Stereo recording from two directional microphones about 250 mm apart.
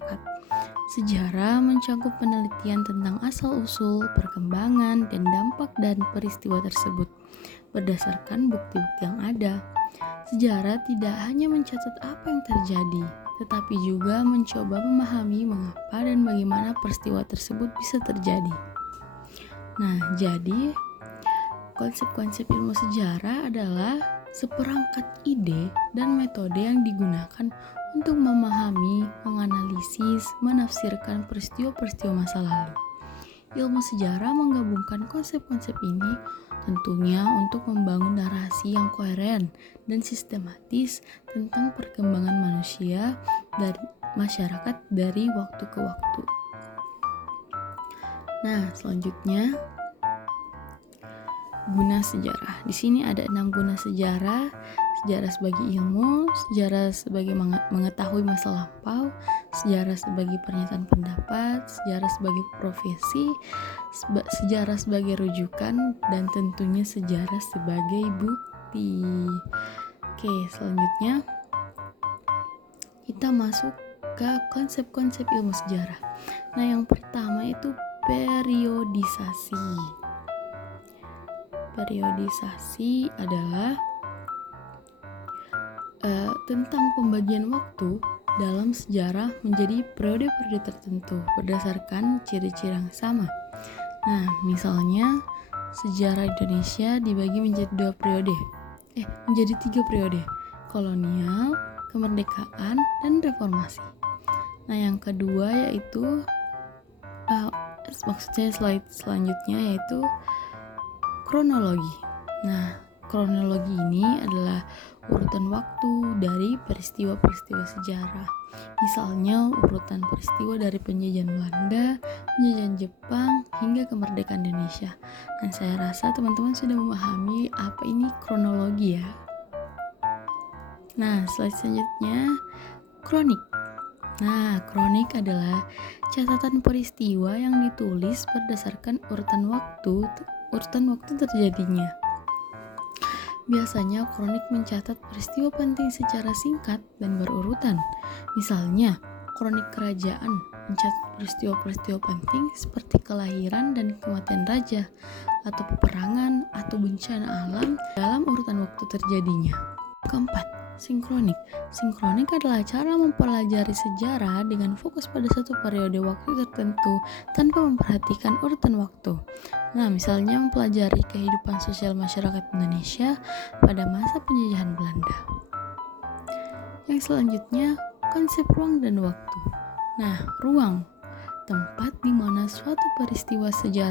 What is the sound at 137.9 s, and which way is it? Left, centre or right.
Speech, left.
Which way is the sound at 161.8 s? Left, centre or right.
Left.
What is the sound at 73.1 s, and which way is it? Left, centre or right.
Speech, left.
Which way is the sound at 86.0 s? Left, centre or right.
Left.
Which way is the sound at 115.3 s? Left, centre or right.
Left.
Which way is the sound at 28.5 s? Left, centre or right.
Left.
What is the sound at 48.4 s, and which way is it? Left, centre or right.
Speech, left.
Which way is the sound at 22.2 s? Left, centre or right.
Left.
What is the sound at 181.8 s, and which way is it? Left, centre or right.
Speech, left.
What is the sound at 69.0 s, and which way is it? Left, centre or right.
Music, left.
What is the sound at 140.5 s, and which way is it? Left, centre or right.
Speech, left.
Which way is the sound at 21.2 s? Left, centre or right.
Left.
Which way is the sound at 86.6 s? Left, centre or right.
Left.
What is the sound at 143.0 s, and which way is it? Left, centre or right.
Speech, left.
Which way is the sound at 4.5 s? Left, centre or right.
Left.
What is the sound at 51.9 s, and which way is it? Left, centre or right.
Speech, left.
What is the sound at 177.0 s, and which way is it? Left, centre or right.
Speech, left.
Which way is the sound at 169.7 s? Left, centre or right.
Left.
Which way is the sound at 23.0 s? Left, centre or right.
Left.